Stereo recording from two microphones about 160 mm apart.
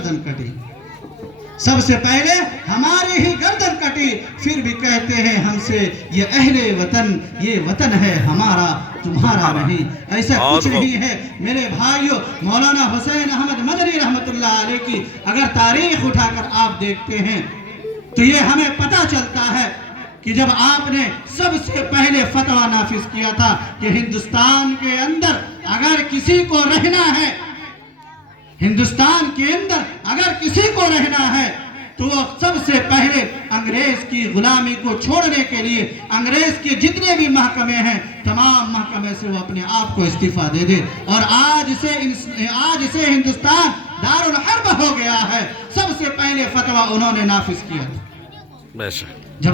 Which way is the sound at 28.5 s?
35° left (ahead or behind).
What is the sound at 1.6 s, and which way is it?
A man's voice, 45° left (ahead or behind).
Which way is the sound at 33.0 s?
35° left (ahead or behind).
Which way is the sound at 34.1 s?
35° left (ahead or behind).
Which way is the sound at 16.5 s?
35° left (ahead or behind).